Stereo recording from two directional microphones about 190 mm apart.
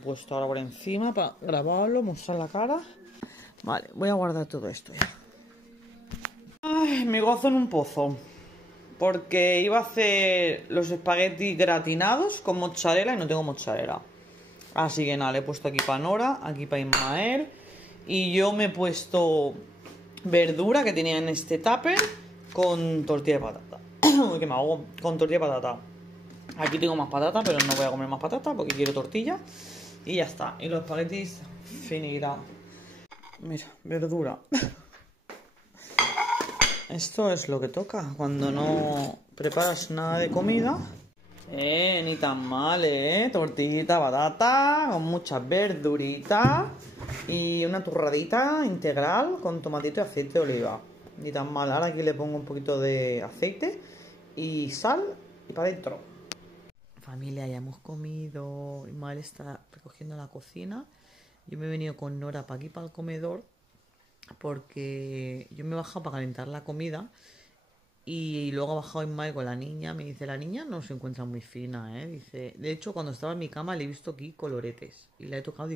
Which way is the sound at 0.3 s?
25° left (ahead or behind).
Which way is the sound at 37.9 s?
Centre (ahead or behind).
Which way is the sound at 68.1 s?
5° right (ahead or behind).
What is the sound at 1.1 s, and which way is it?
Speech, 50° left (ahead or behind).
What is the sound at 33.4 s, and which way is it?
Speech, 10° left (ahead or behind).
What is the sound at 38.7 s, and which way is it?
Speech, 15° left (ahead or behind).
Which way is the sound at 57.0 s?
Centre (ahead or behind).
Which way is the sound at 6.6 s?
5° left (ahead or behind).